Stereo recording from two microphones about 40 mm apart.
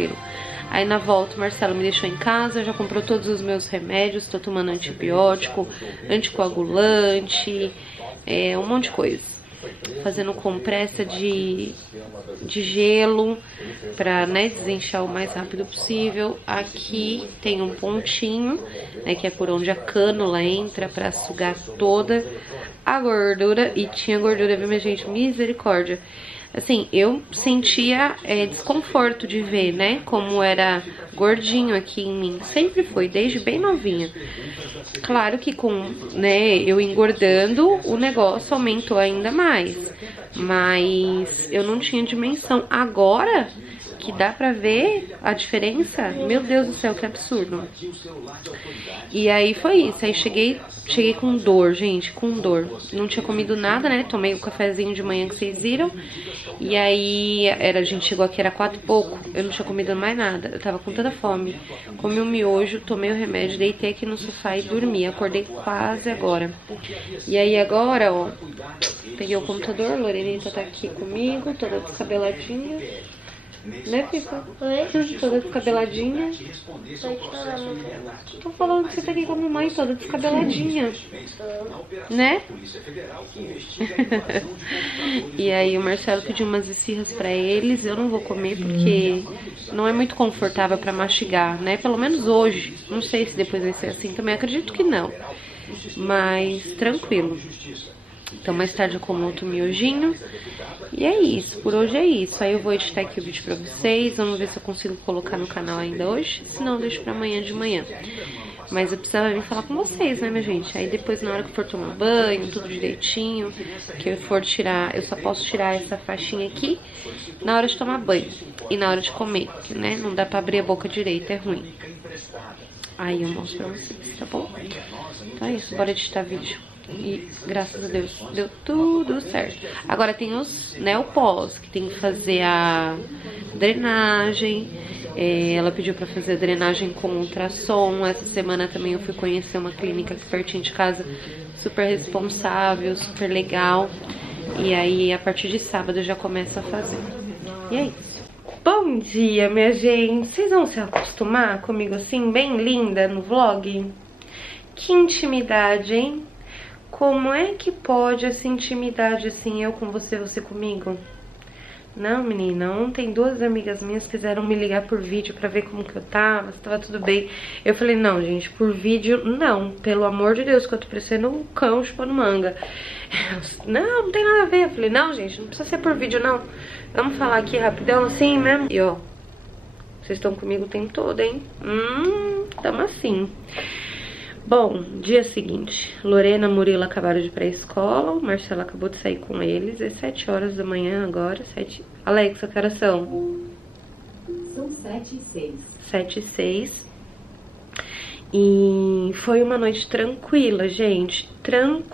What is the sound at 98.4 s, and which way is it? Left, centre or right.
A woman's voice, right.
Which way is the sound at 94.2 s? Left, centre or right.
Right.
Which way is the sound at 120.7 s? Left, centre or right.
Right.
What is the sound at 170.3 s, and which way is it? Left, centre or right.
A woman's voice, right.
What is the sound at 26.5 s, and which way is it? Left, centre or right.
A woman's voice, right.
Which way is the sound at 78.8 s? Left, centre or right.
Right.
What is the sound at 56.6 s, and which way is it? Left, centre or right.
A woman's voice, right.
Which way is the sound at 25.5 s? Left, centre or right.
Centre.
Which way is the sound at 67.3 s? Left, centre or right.
Right.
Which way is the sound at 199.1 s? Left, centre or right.
Right.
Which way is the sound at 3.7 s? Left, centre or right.
Centre.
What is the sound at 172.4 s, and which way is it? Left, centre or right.
A woman's voice, right.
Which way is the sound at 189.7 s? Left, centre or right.
Right.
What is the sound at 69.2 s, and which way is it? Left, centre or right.
A woman's voice, right.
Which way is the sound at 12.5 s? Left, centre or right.
Right.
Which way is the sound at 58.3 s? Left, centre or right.
Centre.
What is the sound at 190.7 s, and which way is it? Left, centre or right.
A woman's voice, centre.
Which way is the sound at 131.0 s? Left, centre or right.
Centre.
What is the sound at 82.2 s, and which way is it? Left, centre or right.
A woman's voice, centre.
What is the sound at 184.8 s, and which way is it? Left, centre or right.
A woman's voice, right.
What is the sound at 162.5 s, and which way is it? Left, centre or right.
A woman's voice, centre.